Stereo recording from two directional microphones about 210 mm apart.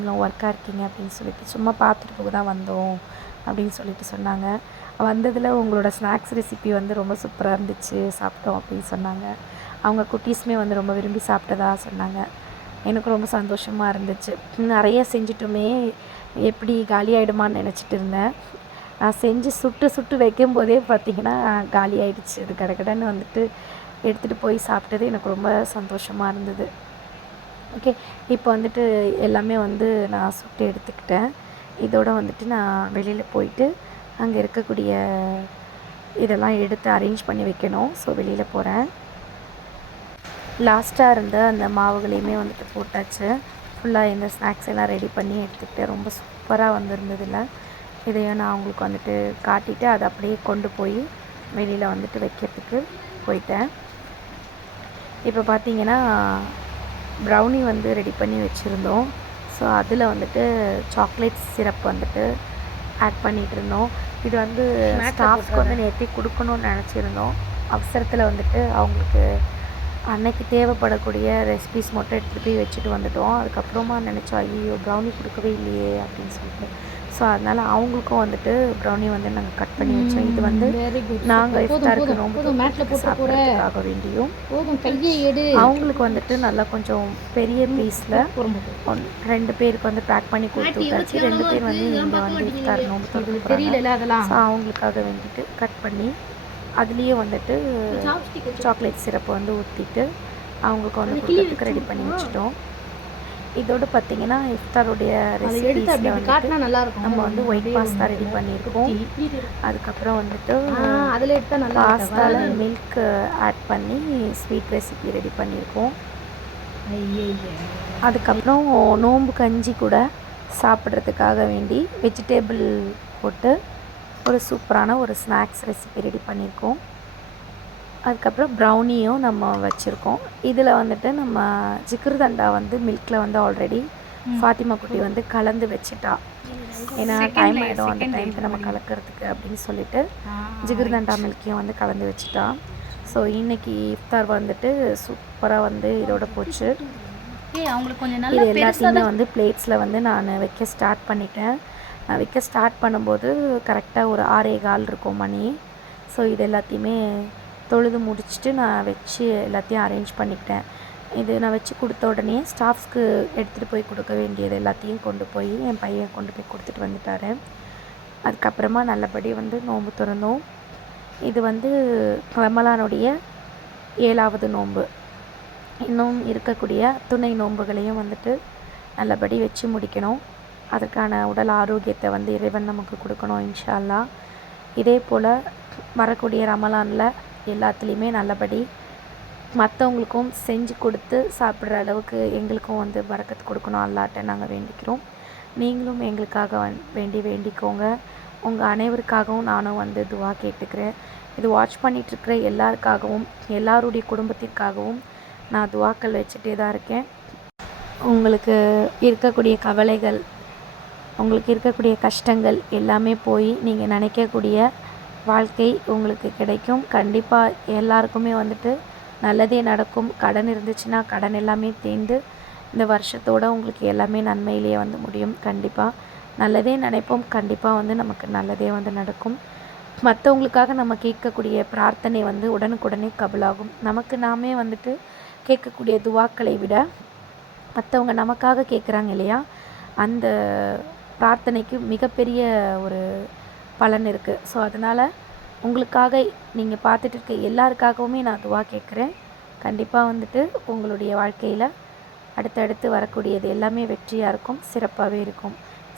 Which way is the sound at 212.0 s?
30° right (ahead or behind).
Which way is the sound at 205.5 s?
20° right (ahead or behind).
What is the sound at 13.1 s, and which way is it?
Speech, 30° right (ahead or behind).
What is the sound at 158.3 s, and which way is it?
A woman's voice, 25° right (ahead or behind).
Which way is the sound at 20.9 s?
20° right (ahead or behind).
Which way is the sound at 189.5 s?
20° right (ahead or behind).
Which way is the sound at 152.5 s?
20° right (ahead or behind).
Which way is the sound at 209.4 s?
30° right (ahead or behind).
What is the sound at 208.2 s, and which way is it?
Speech, 35° right (ahead or behind).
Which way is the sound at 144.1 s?
25° right (ahead or behind).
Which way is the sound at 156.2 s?
65° right (ahead or behind).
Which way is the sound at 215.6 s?
30° right (ahead or behind).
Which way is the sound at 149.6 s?
25° right (ahead or behind).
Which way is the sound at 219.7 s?
20° right (ahead or behind).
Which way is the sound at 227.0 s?
20° right (ahead or behind).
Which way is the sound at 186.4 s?
25° right (ahead or behind).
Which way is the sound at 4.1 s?
20° right (ahead or behind).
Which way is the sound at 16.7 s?
25° right (ahead or behind).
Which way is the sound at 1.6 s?
25° right (ahead or behind).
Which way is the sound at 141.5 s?
30° right (ahead or behind).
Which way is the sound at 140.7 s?
15° right (ahead or behind).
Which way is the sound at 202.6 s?
20° right (ahead or behind).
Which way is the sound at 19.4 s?
30° right (ahead or behind).